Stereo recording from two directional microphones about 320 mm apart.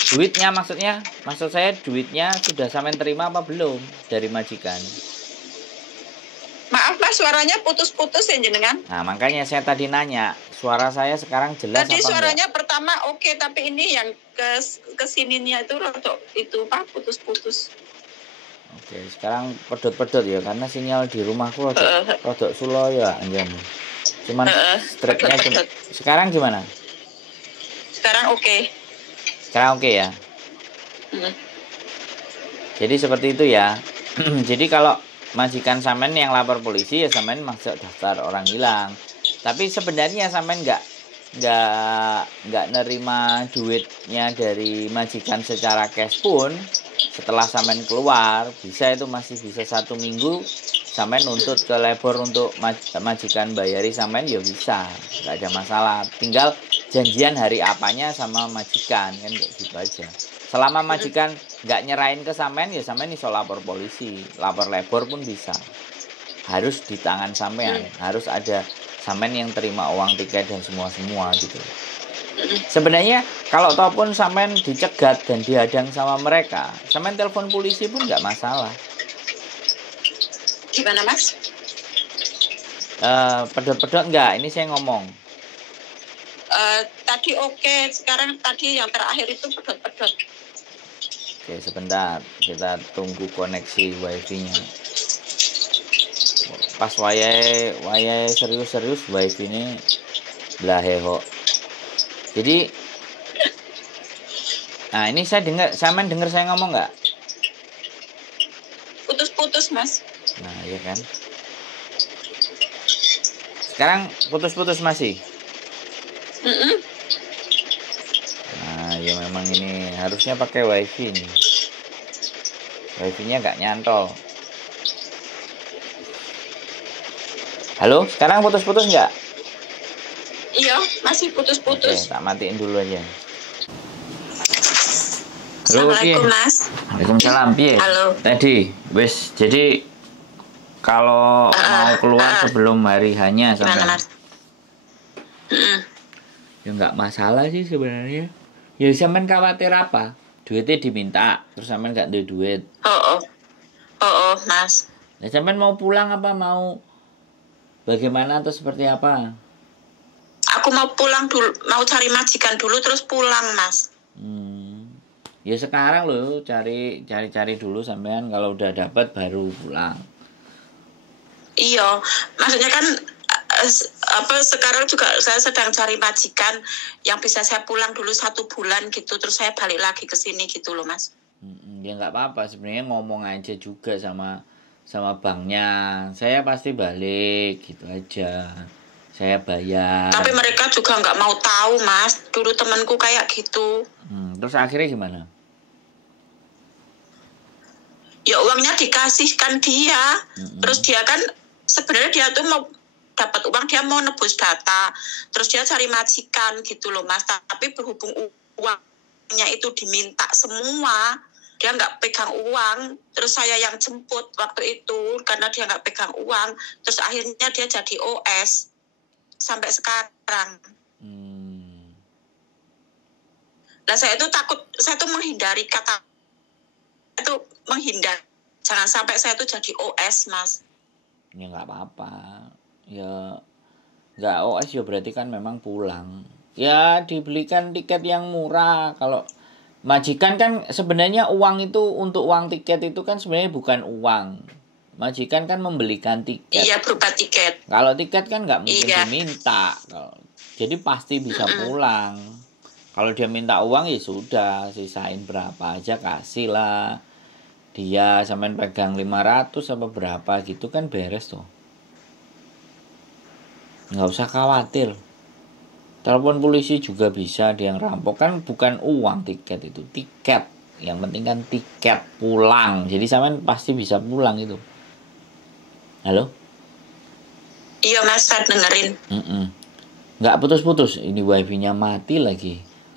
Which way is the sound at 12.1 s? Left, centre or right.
Left.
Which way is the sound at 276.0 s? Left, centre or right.
Centre.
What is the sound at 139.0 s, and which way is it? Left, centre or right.
Speech, right.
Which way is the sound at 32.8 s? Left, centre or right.
Centre.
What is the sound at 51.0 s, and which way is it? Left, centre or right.
Speech, centre.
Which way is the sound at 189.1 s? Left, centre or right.
Right.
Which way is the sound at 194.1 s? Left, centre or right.
Right.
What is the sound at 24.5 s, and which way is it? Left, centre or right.
Speech, left.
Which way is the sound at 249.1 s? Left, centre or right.
Centre.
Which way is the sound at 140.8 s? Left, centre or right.
Right.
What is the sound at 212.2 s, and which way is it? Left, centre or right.
A woman's voice, left.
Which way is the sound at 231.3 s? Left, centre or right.
Centre.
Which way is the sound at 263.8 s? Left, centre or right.
Centre.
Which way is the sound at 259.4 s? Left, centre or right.
Centre.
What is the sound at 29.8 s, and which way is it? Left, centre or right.
Speech, centre.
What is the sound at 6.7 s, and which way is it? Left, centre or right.
A woman's voice, left.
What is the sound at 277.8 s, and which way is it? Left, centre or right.
A woman's voice, left.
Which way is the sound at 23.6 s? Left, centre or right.
Left.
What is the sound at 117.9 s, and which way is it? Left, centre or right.
Bird, left.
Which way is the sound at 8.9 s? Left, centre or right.
Centre.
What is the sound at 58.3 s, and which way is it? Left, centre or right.
Speech, left.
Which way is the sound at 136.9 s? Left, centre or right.
Right.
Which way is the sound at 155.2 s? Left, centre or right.
Right.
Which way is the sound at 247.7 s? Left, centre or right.
Centre.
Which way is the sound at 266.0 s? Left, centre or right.
Centre.